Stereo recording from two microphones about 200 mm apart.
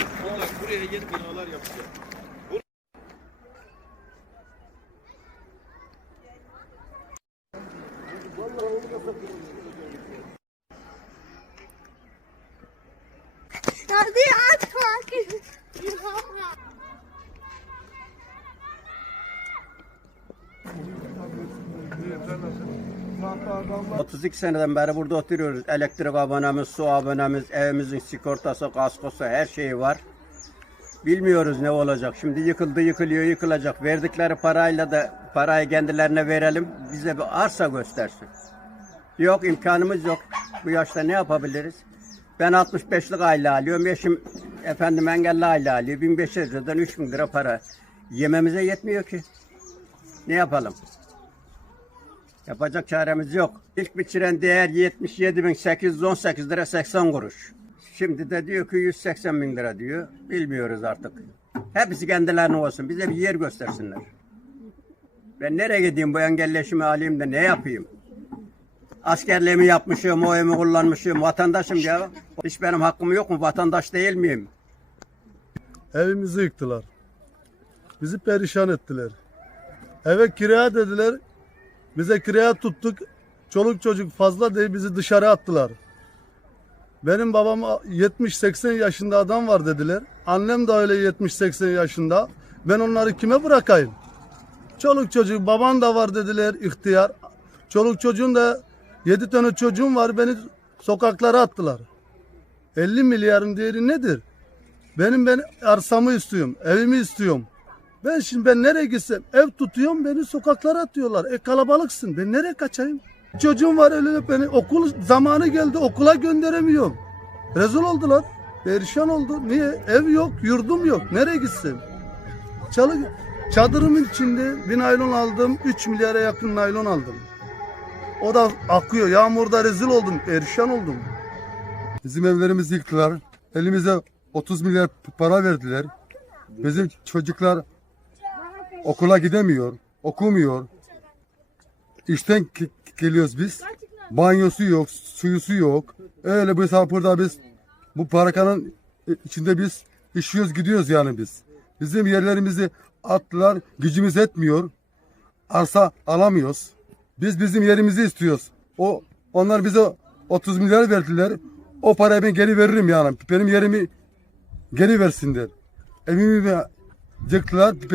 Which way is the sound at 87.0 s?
Centre (ahead or behind).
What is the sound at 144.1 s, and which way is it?
A man's voice, centre (ahead or behind).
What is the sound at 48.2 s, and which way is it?
Speech, centre (ahead or behind).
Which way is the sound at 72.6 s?
Centre (ahead or behind).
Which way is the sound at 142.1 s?
Centre (ahead or behind).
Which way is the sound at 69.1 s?
15° right (ahead or behind).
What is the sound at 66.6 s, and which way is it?
A man's voice, 15° right (ahead or behind).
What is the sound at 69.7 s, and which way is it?
Speech, centre (ahead or behind).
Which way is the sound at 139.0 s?
Centre (ahead or behind).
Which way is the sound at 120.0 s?
Centre (ahead or behind).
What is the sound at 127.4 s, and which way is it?
Music, 40° right (ahead or behind).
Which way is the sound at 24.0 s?
5° right (ahead or behind).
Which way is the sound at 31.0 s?
Centre (ahead or behind).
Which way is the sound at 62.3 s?
10° right (ahead or behind).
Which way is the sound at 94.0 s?
20° right (ahead or behind).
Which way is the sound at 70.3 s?
15° right (ahead or behind).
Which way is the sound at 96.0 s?
Centre (ahead or behind).